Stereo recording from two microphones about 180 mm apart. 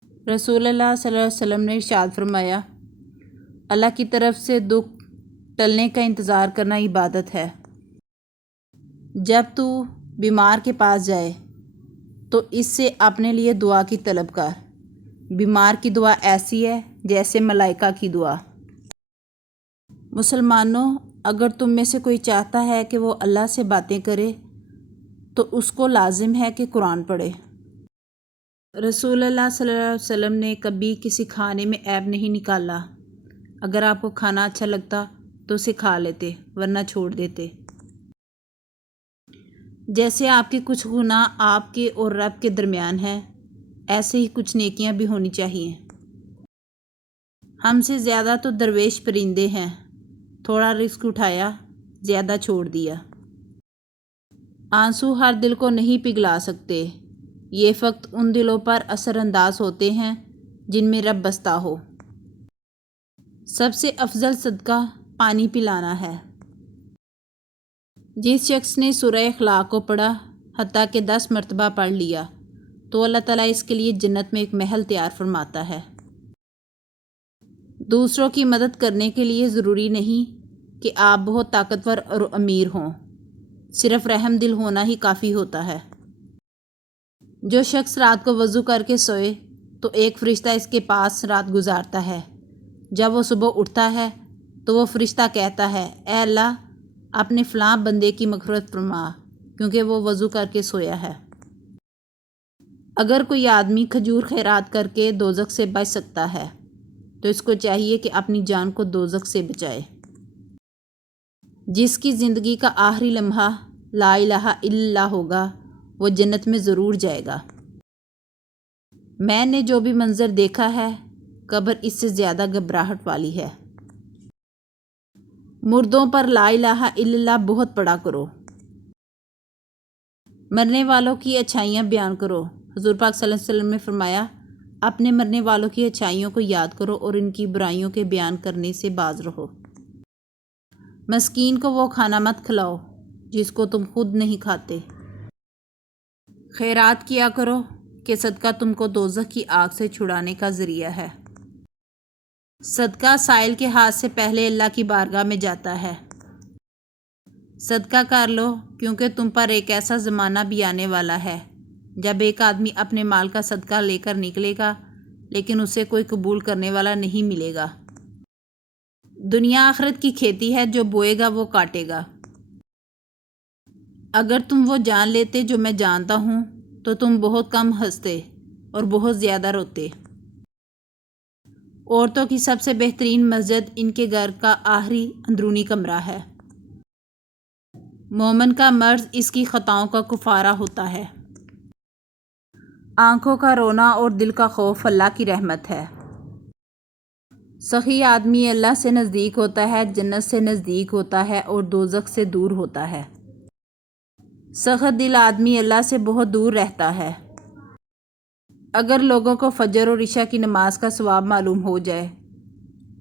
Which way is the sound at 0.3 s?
30° right (ahead or behind).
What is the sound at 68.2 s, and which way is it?
Speech, 30° right (ahead or behind).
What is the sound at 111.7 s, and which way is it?
A woman's voice, 25° right (ahead or behind).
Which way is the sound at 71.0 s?
25° right (ahead or behind).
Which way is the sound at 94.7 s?
25° right (ahead or behind).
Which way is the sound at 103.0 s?
25° right (ahead or behind).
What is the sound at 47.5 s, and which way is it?
Speech, 30° right (ahead or behind).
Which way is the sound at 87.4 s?
25° right (ahead or behind).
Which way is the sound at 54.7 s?
25° right (ahead or behind).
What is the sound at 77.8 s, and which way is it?
A woman's voice, 25° right (ahead or behind).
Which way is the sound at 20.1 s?
25° right (ahead or behind).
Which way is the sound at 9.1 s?
30° right (ahead or behind).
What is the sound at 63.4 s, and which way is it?
Speech, 25° right (ahead or behind).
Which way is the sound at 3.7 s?
25° right (ahead or behind).